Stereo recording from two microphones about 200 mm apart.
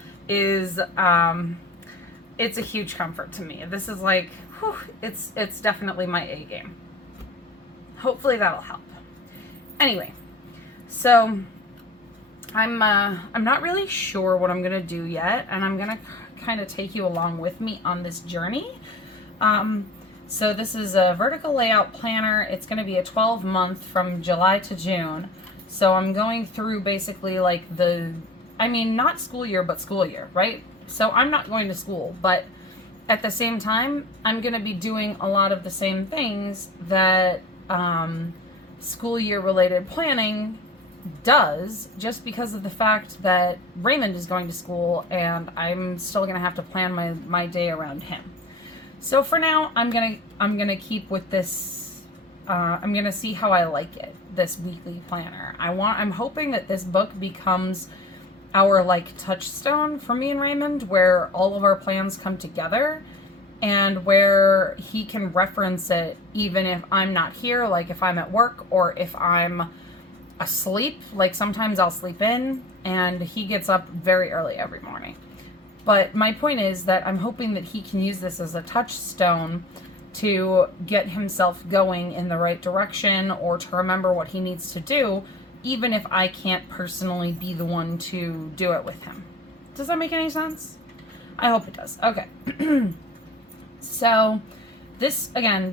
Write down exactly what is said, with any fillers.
is, um, it's a huge comfort to me. This is like, whew, it's, it's definitely my A game. Hopefully that'll help. Anyway, so I'm, uh, I'm not really sure what I'm going to do yet, and I'm going to kind of take you along with me on this journey. Um, so this is a vertical layout planner. It's going to be a twelve month from July to June. So I'm going through basically like the, I mean, not school year, but school year, right? So I'm not going to school, but at the same time, I'm going to be doing a lot of the same things that um, school year related planning does, just because of the fact that Raymond is going to school and I'm still going to have to plan my, my day around him. So for now, I'm going to, I'm going to keep with this, uh, I'm going to see how I like it, this weekly planner. I want, I'm hoping that this book becomes our like touchstone for me and Raymond, where all of our plans come together and where he can reference it even if I'm not here, like if I'm at work or if I'm asleep. Like sometimes I'll sleep in and he gets up very early every morning. But my point is that I'm hoping that he can use this as a touchstone to get himself going in the right direction or to remember what he needs to do, even if I can't personally be the one to do it with him. Does that make any sense? I hope it does. Okay. So this, again,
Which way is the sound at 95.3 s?
20° left (ahead or behind).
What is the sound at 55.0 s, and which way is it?
A woman's voice, 20° left (ahead or behind).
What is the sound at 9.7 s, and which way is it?
A woman's voice, 10° left (ahead or behind).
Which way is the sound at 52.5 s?
20° left (ahead or behind).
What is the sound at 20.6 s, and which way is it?
A woman's voice, 25° left (ahead or behind).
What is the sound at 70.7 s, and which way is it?
A woman's voice, 15° left (ahead or behind).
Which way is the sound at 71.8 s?
20° left (ahead or behind).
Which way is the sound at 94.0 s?
20° left (ahead or behind).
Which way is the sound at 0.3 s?
10° left (ahead or behind).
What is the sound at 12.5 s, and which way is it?
Speech, 15° left (ahead or behind).